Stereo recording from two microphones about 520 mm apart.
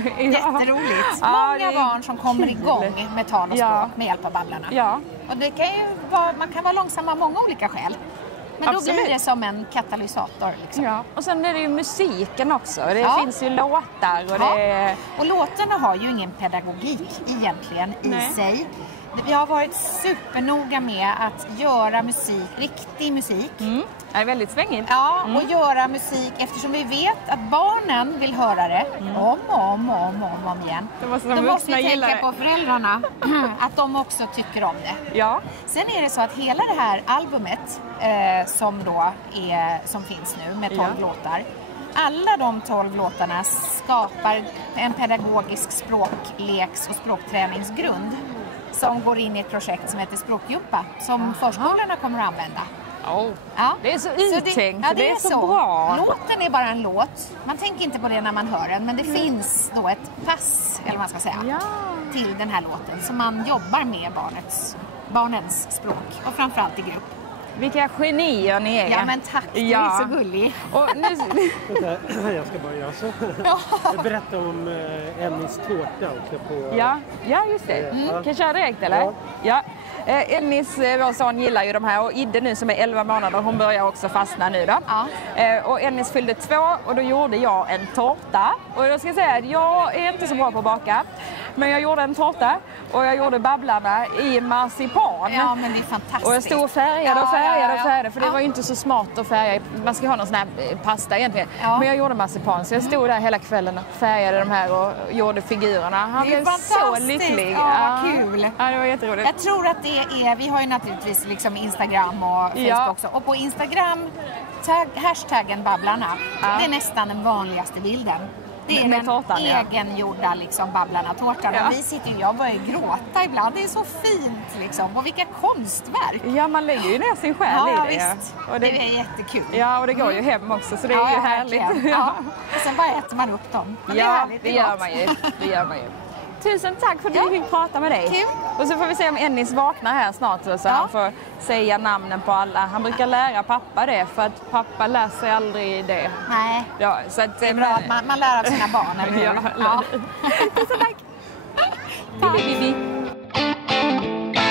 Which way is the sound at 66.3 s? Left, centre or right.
Left.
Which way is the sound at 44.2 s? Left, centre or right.
Left.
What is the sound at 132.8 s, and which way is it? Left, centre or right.
Speech, left.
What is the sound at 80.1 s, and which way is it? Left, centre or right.
Speech, right.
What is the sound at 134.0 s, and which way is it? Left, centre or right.
A woman's voice, right.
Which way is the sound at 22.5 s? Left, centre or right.
Left.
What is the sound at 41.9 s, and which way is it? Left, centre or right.
A woman's voice, left.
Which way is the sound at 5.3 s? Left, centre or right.
Left.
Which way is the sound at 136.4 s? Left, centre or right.
Right.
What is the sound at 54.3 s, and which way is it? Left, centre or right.
A woman's voice, left.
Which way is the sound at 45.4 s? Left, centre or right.
Left.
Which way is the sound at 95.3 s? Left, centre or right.
Left.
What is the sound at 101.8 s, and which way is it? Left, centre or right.
Speech, right.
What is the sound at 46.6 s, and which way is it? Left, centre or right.
Speech, left.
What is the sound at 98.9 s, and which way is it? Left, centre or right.
Speech, right.